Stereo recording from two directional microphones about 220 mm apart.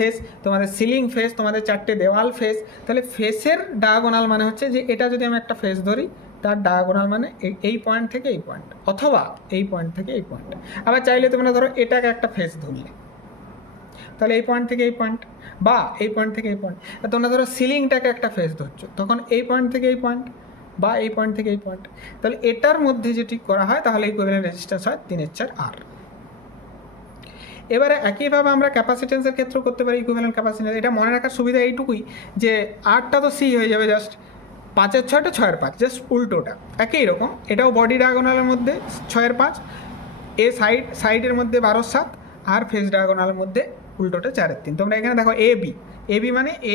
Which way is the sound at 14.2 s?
45° left (ahead or behind).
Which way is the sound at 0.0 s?
45° left (ahead or behind).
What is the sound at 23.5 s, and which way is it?
Speech, 45° left (ahead or behind).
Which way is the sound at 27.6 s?
40° left (ahead or behind).